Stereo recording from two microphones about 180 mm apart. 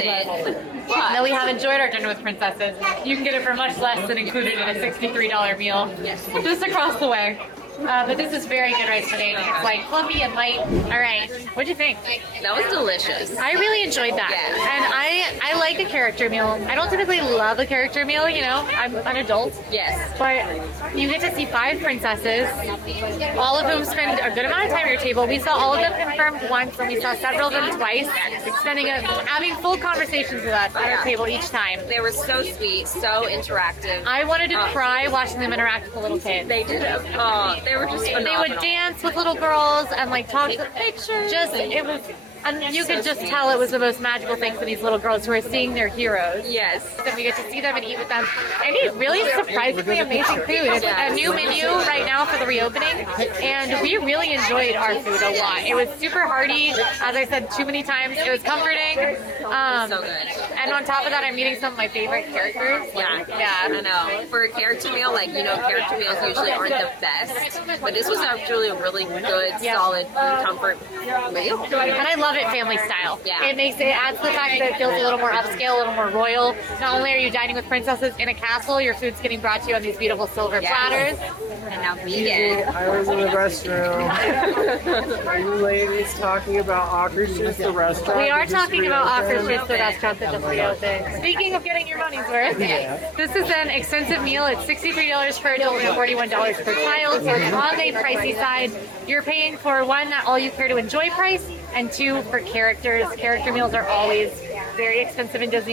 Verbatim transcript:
Now we have enjoyed our dinner with princesses. You can get it for much less than included in a sixty-three dollar meal. Yes. Just across the way. Uh, but this is very good rice pudding. It's like fluffy and light. All right, what'd you think? That was delicious. I really enjoyed that. Yes. And I I like a character meal. I don't typically love a character meal, you know, I'm an adult. Yes. But you get to see five princesses, all of whom spend a good amount of time at your table. We saw all of them confirmed once, and we saw several of them twice, spending a, having full conversations with us at our table each time. They were so sweet, so interactive. I wanted to oh. cry watching them interact with the little kids. They did. Oh, they were just phenomenal. They would dance with little girls and like talk to pictures. Just it was, and you could just tell it was the most magical thing for these little girls who are seeing their heroes. Yes. And we get to see them and eat with them and eat really surprisingly amazing food. It's a new menu right now for the reopening, and we really enjoyed our food a lot. It was super hearty, as I said too many times. It was comforting. Um, so good. And on top of that, I'm meeting some of my favorite characters. Yeah. Yeah. I know. For a character meal, like, you know, character meals usually aren't the best, but this was actually a really good, yeah. solid comfort meal. And I love it family style. Yeah. It makes it adds the fact that it feels a little more upscale, a little more royal. Not only are you dining with princesses in a castle, your food's getting brought to you on these beautiful silver yes. platters. And now vegan. I was in the restroom. Are you ladies talking about Akershus, the restaurant? We are talking about Akershus, the restaurant that just reopened. Speaking of getting your money's worth, yeah. this is an expensive meal. It's sixty-three dollars per adult and forty-one dollars per child, so it's on the pricey side. You're paying for one, that all you care to enjoy price, and two, for characters. Character meals are always very expensive in Disney.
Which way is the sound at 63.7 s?
20° left (ahead or behind).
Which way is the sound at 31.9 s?
20° left (ahead or behind).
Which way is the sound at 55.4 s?
Centre (ahead or behind).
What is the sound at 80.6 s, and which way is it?
Speech, 5° left (ahead or behind).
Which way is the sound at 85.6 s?
20° left (ahead or behind).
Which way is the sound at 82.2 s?
5° left (ahead or behind).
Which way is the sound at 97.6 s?
5° right (ahead or behind).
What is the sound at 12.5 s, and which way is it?
Speech, 20° left (ahead or behind).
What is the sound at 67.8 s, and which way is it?
A woman's voice, 20° left (ahead or behind).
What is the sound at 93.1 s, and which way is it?
A woman's voice, 5° right (ahead or behind).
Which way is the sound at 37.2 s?
20° left (ahead or behind).